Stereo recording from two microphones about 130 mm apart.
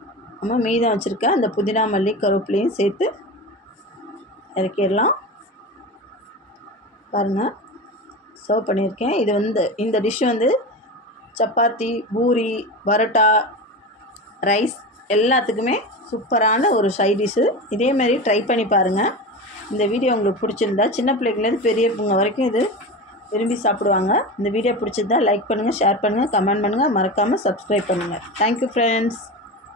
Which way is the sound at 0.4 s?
60° left (ahead or behind).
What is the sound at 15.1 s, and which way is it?
A woman's voice, 65° left (ahead or behind).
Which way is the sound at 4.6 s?
60° left (ahead or behind).